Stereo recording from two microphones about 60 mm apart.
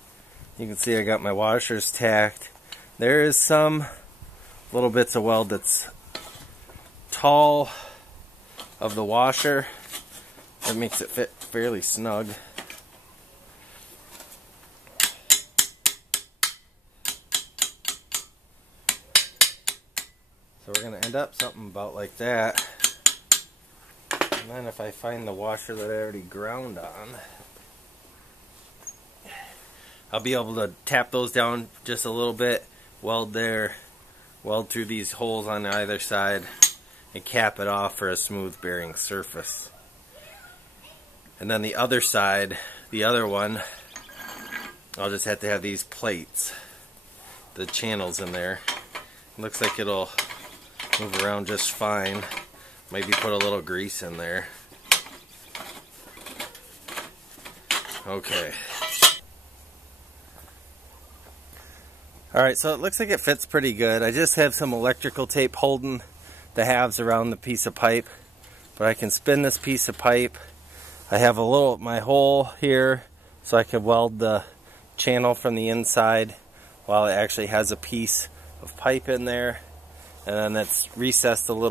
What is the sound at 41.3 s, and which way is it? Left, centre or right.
Speech, left.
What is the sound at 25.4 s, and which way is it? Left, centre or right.
Speech, left.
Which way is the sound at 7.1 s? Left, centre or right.
Left.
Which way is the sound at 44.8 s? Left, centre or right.
Left.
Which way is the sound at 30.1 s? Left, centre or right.
Centre.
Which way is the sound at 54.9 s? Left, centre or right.
Centre.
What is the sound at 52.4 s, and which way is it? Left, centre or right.
Cutlery, centre.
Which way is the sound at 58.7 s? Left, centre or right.
Centre.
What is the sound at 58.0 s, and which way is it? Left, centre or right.
Speech, left.